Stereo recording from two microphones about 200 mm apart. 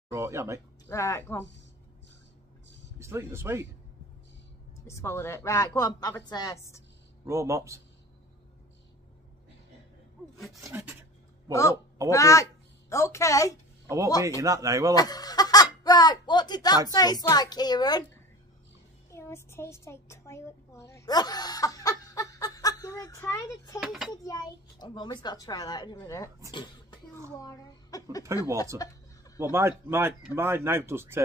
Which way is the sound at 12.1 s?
15° left (ahead or behind).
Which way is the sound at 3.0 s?
15° right (ahead or behind).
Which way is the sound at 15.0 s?
20° left (ahead or behind).